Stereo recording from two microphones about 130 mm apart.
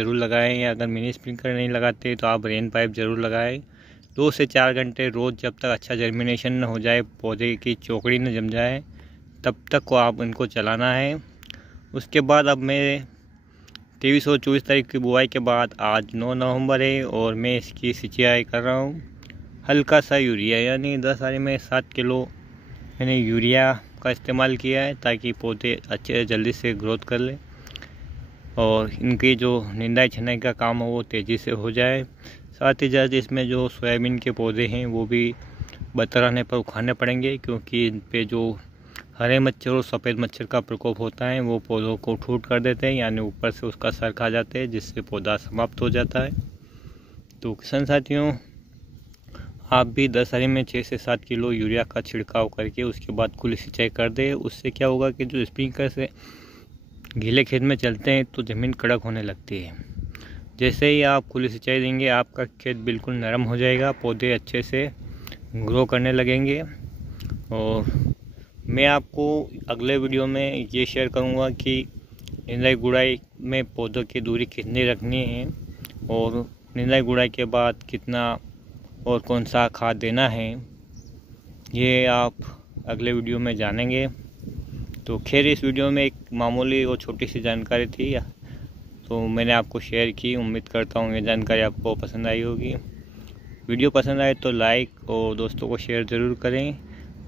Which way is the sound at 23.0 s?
15° left (ahead or behind).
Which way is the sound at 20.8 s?
20° right (ahead or behind).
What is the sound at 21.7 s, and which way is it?
Speech, centre (ahead or behind).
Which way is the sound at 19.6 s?
5° left (ahead or behind).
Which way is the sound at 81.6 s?
5° left (ahead or behind).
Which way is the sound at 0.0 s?
5° left (ahead or behind).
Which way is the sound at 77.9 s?
Centre (ahead or behind).